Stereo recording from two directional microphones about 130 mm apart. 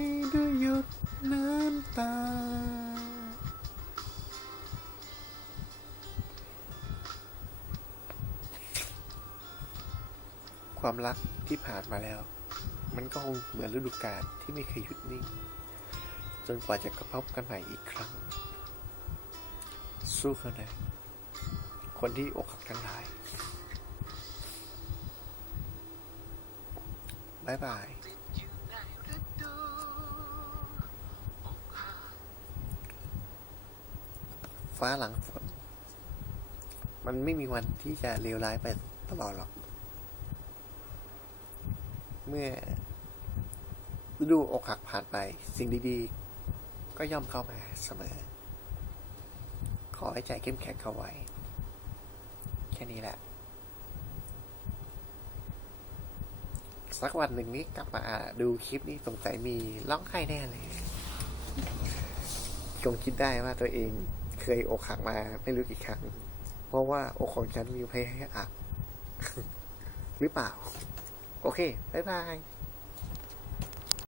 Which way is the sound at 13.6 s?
15° left (ahead or behind).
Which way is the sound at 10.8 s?
15° left (ahead or behind).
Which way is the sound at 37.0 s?
10° left (ahead or behind).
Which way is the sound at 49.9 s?
15° left (ahead or behind).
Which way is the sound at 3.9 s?
30° right (ahead or behind).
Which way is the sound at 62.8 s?
15° left (ahead or behind).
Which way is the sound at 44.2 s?
15° left (ahead or behind).